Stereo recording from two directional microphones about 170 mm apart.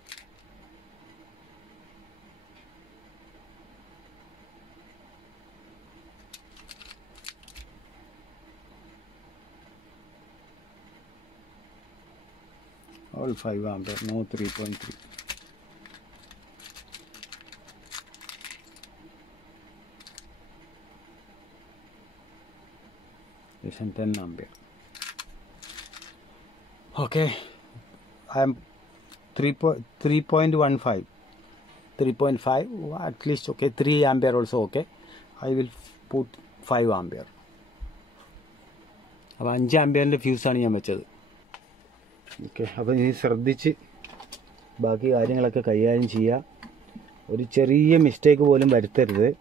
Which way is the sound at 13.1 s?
50° left (ahead or behind).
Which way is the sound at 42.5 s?
55° right (ahead or behind).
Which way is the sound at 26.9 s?
30° left (ahead or behind).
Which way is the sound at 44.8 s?
50° right (ahead or behind).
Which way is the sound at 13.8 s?
25° left (ahead or behind).